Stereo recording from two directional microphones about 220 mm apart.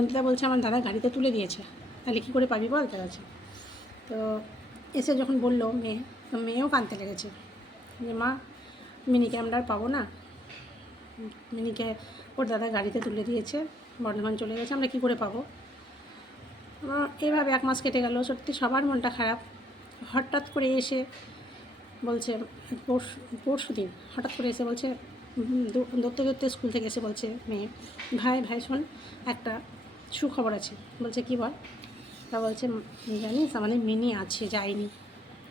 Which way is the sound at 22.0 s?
20° left (ahead or behind).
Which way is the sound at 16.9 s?
20° left (ahead or behind).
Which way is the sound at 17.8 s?
20° left (ahead or behind).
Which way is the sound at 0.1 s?
25° left (ahead or behind).